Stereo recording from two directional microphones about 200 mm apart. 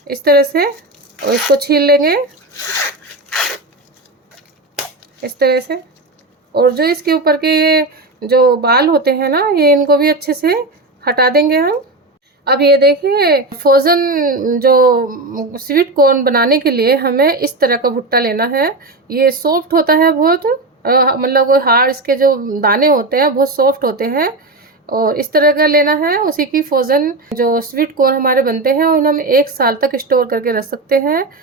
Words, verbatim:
इस तरह से, और इसको छील लेंगे इस तरह से। और जो इसके ऊपर के ये जो बाल होते हैं ना, ये इनको भी अच्छे से हटा देंगे हम। अब ये देखिए, फ्रोज़न जो स्वीट कॉर्न बनाने के लिए हमें इस तरह का भुट्टा लेना है। ये सॉफ्ट होता है बहुत, मतलब हार्ड, इसके जो दाने होते हैं बहुत सॉफ्ट होते हैं, और इस तरह का लेना है। उसी की फ्रोज़न जो स्वीट कॉर्न हमारे बनते हैं उन्हें हम एक साल तक स्टोर करके रख सकते हैं।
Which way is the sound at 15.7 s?
50° right (ahead or behind).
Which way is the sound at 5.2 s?
50° right (ahead or behind).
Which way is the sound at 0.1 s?
50° right (ahead or behind).